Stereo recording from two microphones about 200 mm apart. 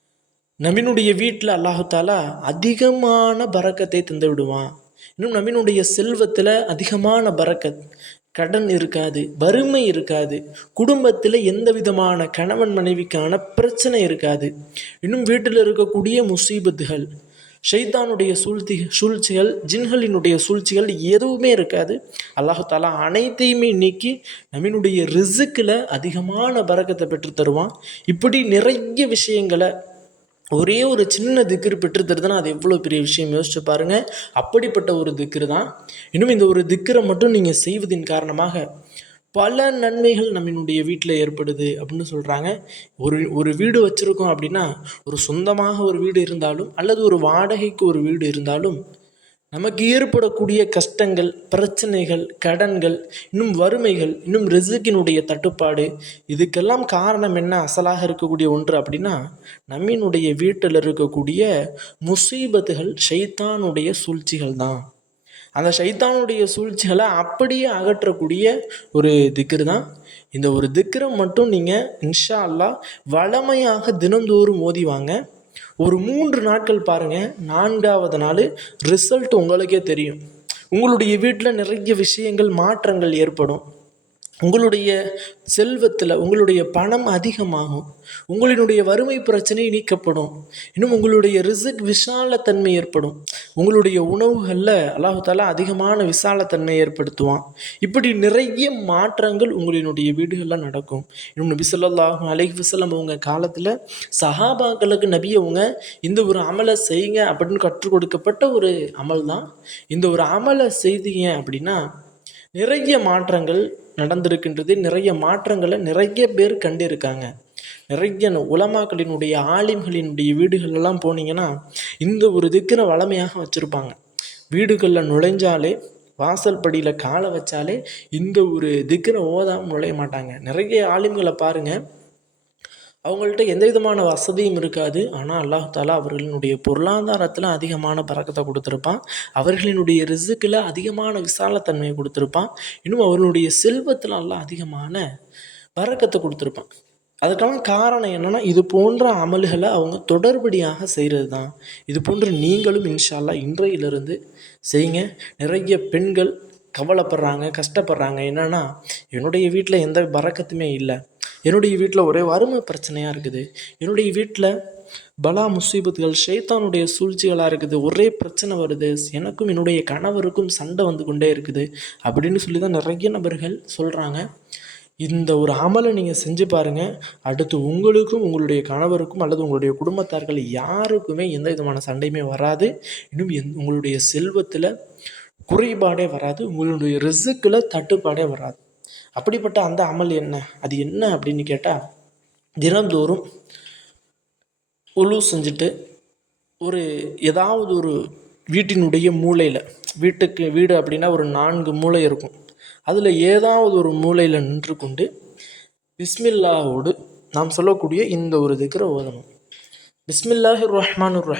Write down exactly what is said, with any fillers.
நபியினுடைய வீட்டில் அல்லாஹு தாலா அதிகமான பரக்கத்தை தந்து விடுவான். இன்னும் நபியினுடைய செல்வத்தில் அதிகமான பரக்கத், கடன் இருக்காது, வறுமை இருக்காது, குடும்பத்தில் எந்த விதமான கணவன் மனைவிக்கான பிரச்சனை இருக்காது. இன்னும் வீட்டில் இருக்கக்கூடிய முசீபத்துகள், ஷைத்தானுடைய சூழ்ச்சி சூழ்ச்சிகள் ஜின்களினுடைய சூழ்ச்சிகள் எதுவுமே இருக்காது. அல்லாஹு தாலா அனைத்தையுமே நீக்கி நபியினுடைய ரிசுக்கில் அதிகமான பரக்கத்தை பெற்று தருவான். இப்படி நிறைய விஷயங்களை ஒரே ஒரு சின்ன திக்ரு பெற்று தருதுன்னா அது எவ்வளோ பெரிய விஷயம் யோசிச்சு பாருங்கள். அப்படிப்பட்ட ஒரு திக்ரு தான். இன்னும் இந்த ஒரு திக்ரை மட்டும் நீங்கள் செய்வதின் காரணமாக பல நன்மைகள் நம்மளுடைய வீட்டில் ஏற்படுது அப்படின்னு சொல்கிறாங்க. ஒரு ஒரு வீடு வச்சுருக்கோம் அப்படின்னா, ஒரு சொந்தமாக ஒரு வீடு இருந்தாலும் அல்லது ஒரு வாடகைக்கு ஒரு வீடு இருந்தாலும் நமக்கு ஏற்படக்கூடிய கஷ்டங்கள், பிரச்சனைகள், கடன்கள், இன்னும் வறுமைகள், இன்னும் ரிசுக்கினுடைய தட்டுப்பாடு, இதுக்கெல்லாம் காரணம் என்ன அசலாக இருக்கக்கூடிய ஒன்று அப்படின்னா நம்மினுடைய வீட்டில் இருக்கக்கூடிய முசீபத்துகள், ஷைத்தானுடைய சூழ்ச்சிகள் தான். அந்த ஷைத்தானுடைய சூழ்ச்சிகளை அப்படியே அகற்றக்கூடிய ஒரு திக்ரு தான். இந்த ஒரு திக்ரை மட்டும் நீங்கள் இன்ஷா அல்லாஹ் வளமையாக தினந்தோறும் ஓதிவாங்க. ஒரு மூன்று நாட்கள் பாருங்கள். நான்காவது நாள் ரிசல்ட் உங்களுக்கே தெரியும். உங்களுடைய வீட்டில் நிறைய விஷயங்கள், மாற்றங்கள் ஏற்படும். உங்களுடைய செல்வத்தில் உங்களுடைய பணம் அதிகமாகும். உங்களுடைய வறுமை பிரச்சனை நீக்கப்படும். இன்னும் உங்களுடைய ரிசுக் விசாலத்தன்மை ஏற்படும். உங்களுடைய உணவுகளில் அல்லாஹு தாலா அதிகமான விசாலத்தன்மை ஏற்படுத்துவான். இப்படி நிறைய மாற்றங்கள் உங்களினுடைய வீடுகளில் நடக்கும். இன்னும் நபி ஸல்லல்லாஹு அலைஹி வஸல்லம் அவங்க காலத்தில் சஹாபாக்களுக்கு நபி அவங்க இந்த ஒரு அமலை செய்யுங்க அப்படின்னு கற்றுக் கொடுக்கப்பட்ட ஒரு அமல் தான். இந்த ஒரு அமலை செய்தீங்க அப்படின்னா நிறைய மாற்றங்கள் நடந்திருக்கின்றது. நிறைய மாற்றங்களை நிறைய பேர் கண்டிருக்காங்க. நிறைய உலமாக்களினுடைய ஆலிம்களினுடைய வீடுகளெல்லாம் போனீங்கன்னா இந்த ஒரு திக்ரை வளமையாக வச்சுருப்பாங்க. வீடுகளில் நுழைஞ்சாலே, வாசல் படியில் காலை வச்சாலே இந்த ஒரு திக்ரை ஓதாமல் நுழைய மாட்டாங்க. நிறைய ஆலிம்களை பாருங்கள், அவங்கள்ட்ட எந்த விதமான வசதியும் இருக்காது. ஆனால் அல்லாஹ் தாலா அவர்களினுடைய பொருளாதாரத்தில் அதிகமான பரக்கத்தை கொடுத்துருப்பான். அவர்களினுடைய ரிசுக்கில் அதிகமான விசாலத்தன்மையை கொடுத்துருப்பான். இன்னும் அவர்களுடைய செல்வத்தில் எல்லாம் அதிகமான பரக்கத்தை கொடுத்துருப்பான். அதுக்கான காரணம் என்னென்னா இது போன்ற அமல்களை அவங்க தொடர்படியாக செய்கிறது தான். இது போன்று நீங்களும் இன்ஷா அல்லாஹ் இன்றையிலிருந்து செய்யுங்க. நிறைய பெண்கள் கவலைப்படுறாங்க, கஷ்டப்படுறாங்க. என்னென்னா என்னுடைய வீட்டில் எந்த பரக்கத்துமே இல்லை, என்னுடைய வீட்டில் ஒரே வறுமை பிரச்சனையாக இருக்குது, என்னுடைய வீட்டில் பலா முசீபத்துகள், ஷைத்தானுடைய சூழ்ச்சிகளாக இருக்குது, ஒரே பிரச்சனை வருது, எனக்கும் என்னுடைய கணவருக்கும் சண்டை வந்து கொண்டே இருக்குது அப்படின்னு சொல்லி தான் நிறைய நபர்கள் சொல்கிறாங்க. இந்த ஒரு அமலை நீங்கள் செஞ்சு பாருங்கள். அடுத்து உங்களுக்கும் உங்களுடைய கணவருக்கும் அல்லது உங்களுடைய குடும்பத்தார்கள் யாருக்குமே எந்த விதமான சண்டையுமே வராது. இன்னும் எந் உங்களுடைய செல்வத்தில் குறைபாடே வராது, உங்களுடைய ரிசுக்கில் தட்டுப்பாடே வராது. அப்படிப்பட்ட அந்த அமல் என்ன, அது என்ன அப்படின்னு கேட்டால், தினந்தோறும் உலு செஞ்சுட்டு ஒரு ஏதாவது ஒரு வீட்டினுடைய மூலையில், வீட்டுக்கு வீடு அப்படின்னா ஒரு நான்கு மூலை இருக்கும், அதில் ஏதாவது ஒரு மூலையில் நின்று கொண்டு பிஸ்மில்லாவோடு நாம் சொல்லக்கூடிய இந்த ஒரு திக்ரை ஓதணும். பிஸ்மில்லாஹிர் ரஹ்மானிர் ரஹீம்.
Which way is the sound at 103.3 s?
15° right (ahead or behind).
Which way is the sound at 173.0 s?
45° right (ahead or behind).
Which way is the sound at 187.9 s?
30° right (ahead or behind).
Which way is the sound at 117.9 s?
35° right (ahead or behind).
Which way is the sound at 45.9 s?
45° right (ahead or behind).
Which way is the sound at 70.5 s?
40° right (ahead or behind).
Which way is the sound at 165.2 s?
25° right (ahead or behind).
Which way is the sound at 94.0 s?
45° right (ahead or behind).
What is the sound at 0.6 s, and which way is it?
A man's voice, 40° right (ahead or behind).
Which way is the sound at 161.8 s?
20° right (ahead or behind).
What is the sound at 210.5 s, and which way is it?
A man's voice, 5° right (ahead or behind).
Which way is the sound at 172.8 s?
20° right (ahead or behind).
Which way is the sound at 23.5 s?
35° right (ahead or behind).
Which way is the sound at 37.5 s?
40° right (ahead or behind).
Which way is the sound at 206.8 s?
20° right (ahead or behind).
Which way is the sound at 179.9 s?
30° right (ahead or behind).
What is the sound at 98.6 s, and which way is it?
A woman's voice, 45° right (ahead or behind).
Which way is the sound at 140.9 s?
45° right (ahead or behind).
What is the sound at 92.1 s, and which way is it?
A man's voice, 50° right (ahead or behind).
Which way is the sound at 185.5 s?
30° right (ahead or behind).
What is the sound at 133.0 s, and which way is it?
Speech, 45° right (ahead or behind).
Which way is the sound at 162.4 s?
40° right (ahead or behind).